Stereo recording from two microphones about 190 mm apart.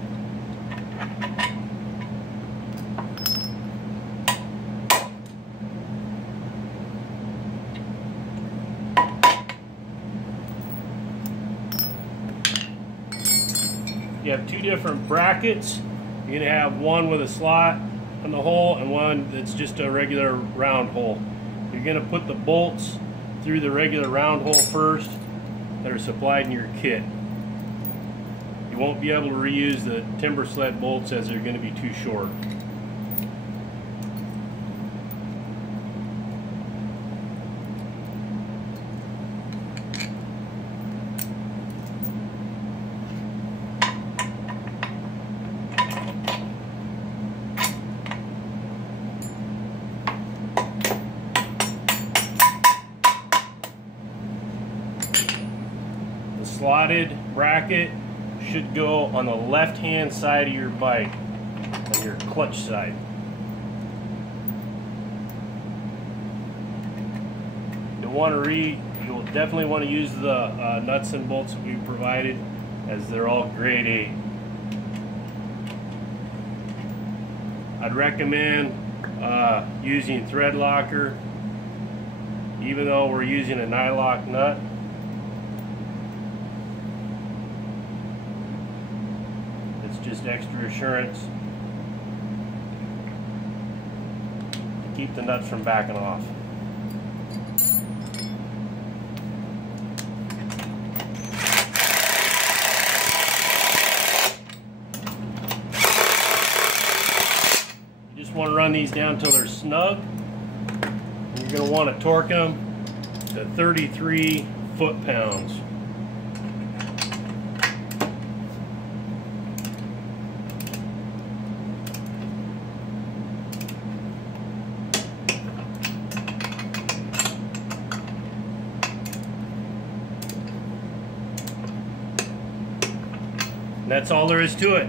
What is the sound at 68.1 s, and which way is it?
Speech, 25° right (ahead or behind).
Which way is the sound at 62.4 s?
30° right (ahead or behind).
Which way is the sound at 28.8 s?
40° right (ahead or behind).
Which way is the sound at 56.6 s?
40° right (ahead or behind).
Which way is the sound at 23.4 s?
35° right (ahead or behind).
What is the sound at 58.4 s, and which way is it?
Speech, 30° right (ahead or behind).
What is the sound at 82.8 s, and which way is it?
Speech, 45° right (ahead or behind).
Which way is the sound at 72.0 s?
40° right (ahead or behind).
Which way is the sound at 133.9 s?
40° right (ahead or behind).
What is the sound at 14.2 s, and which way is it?
Speech, 30° right (ahead or behind).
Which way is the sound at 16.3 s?
40° right (ahead or behind).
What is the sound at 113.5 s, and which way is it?
Speech, 50° right (ahead or behind).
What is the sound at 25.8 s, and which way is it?
Speech, 45° right (ahead or behind).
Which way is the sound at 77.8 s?
40° right (ahead or behind).